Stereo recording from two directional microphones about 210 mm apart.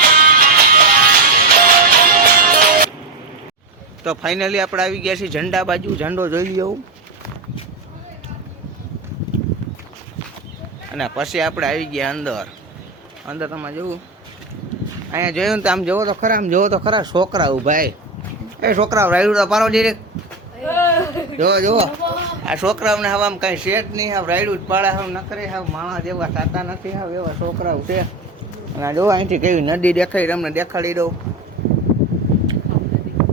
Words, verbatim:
તો ફાઇનલી આપણે આવી ગયા છીએ ઝંડા બાજુ. ઝંડો જોઈ લઉં અને પછી આપણે આવી ગયા અંદર. અંદર તમે જોવું અહીંયા જોયું ને તો આમ જોવો તો ખરા, આમ જોવો તો ખરા છોકરાઓ. ભાઈ એ છોકરાઓ રાયડું તો પારો ડીરેક જોવો જોવો આ છોકરાઓને હવે આમ કાંઈ શેઠ નહીં, હવે રાયડું જ પાડે, હવે નકરે હવે માણસ જેવા થતા નથી, હવે એવા છોકરાઓ છે. અને જોવો અહીંથી કેવી નદી દેખાય તમને દેખાડી દઉં.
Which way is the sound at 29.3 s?
35° right (ahead or behind).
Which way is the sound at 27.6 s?
40° right (ahead or behind).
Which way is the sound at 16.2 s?
35° right (ahead or behind).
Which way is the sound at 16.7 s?
25° right (ahead or behind).